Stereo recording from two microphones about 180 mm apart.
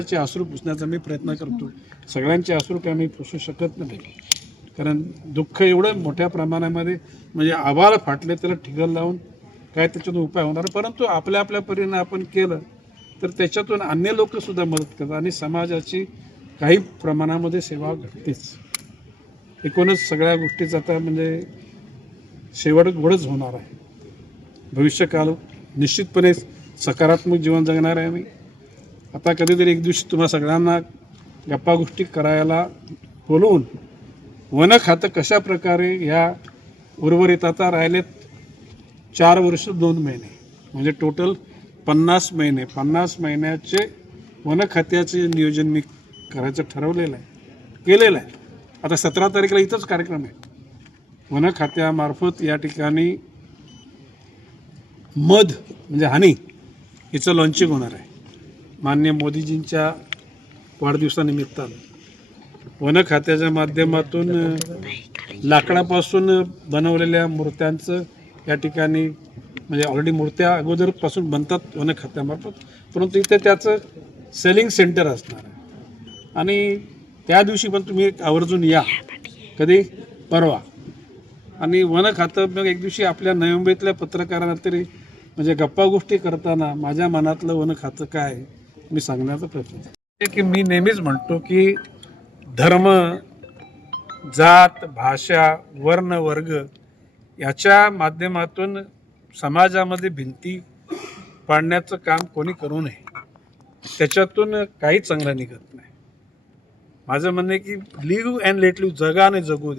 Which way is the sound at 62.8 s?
5° right (ahead or behind).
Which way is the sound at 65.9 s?
5° right (ahead or behind).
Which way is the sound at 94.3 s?
5° right (ahead or behind).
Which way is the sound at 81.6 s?
5° right (ahead or behind).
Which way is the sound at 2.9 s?
15° right (ahead or behind).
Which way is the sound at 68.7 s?
5° right (ahead or behind).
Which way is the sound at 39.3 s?
10° right (ahead or behind).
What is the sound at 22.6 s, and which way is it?
Speech, 15° right (ahead or behind).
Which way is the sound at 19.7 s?
15° right (ahead or behind).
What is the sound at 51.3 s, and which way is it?
Speech, 5° right (ahead or behind).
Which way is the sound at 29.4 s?
10° right (ahead or behind).